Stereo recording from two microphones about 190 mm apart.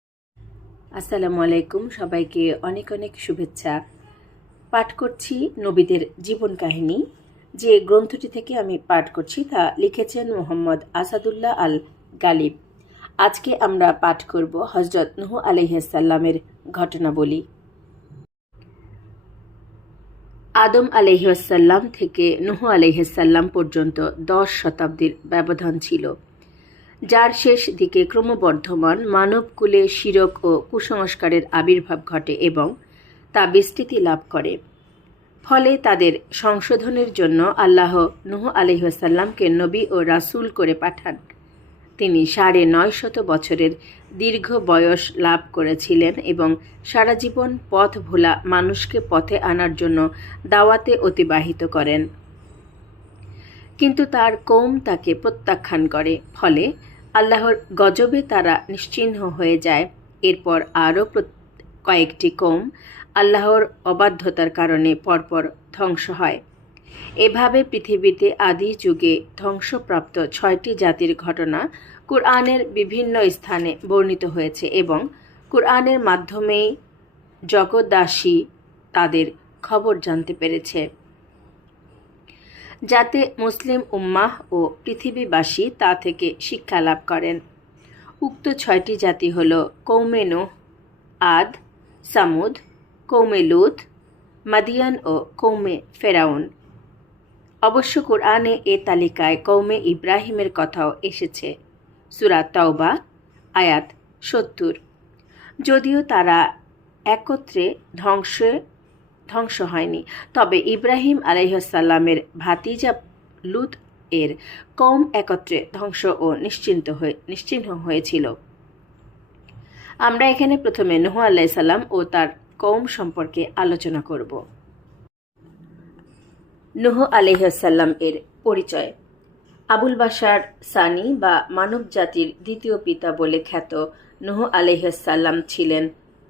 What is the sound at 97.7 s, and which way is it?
A woman's voice, 5° left (ahead or behind).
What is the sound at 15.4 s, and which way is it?
A woman's voice, 15° left (ahead or behind).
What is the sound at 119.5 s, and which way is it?
A woman's voice, 10° left (ahead or behind).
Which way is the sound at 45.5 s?
10° left (ahead or behind).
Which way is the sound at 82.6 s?
10° left (ahead or behind).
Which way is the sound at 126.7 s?
5° left (ahead or behind).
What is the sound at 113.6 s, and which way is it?
A woman's voice, 5° left (ahead or behind).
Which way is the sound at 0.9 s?
5° left (ahead or behind).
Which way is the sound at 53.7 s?
10° left (ahead or behind).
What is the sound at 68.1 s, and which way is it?
A woman's voice, 10° left (ahead or behind).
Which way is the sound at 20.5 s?
10° left (ahead or behind).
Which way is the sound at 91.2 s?
10° left (ahead or behind).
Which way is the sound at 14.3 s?
15° right (ahead or behind).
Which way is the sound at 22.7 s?
10° left (ahead or behind).